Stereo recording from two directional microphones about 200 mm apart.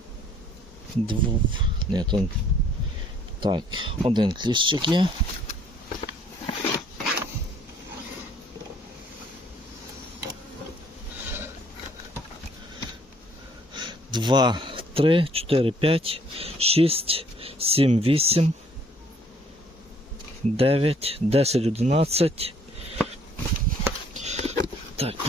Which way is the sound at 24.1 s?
35° right (ahead or behind).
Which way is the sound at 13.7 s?
25° right (ahead or behind).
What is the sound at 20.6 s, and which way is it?
Speech, 30° right (ahead or behind).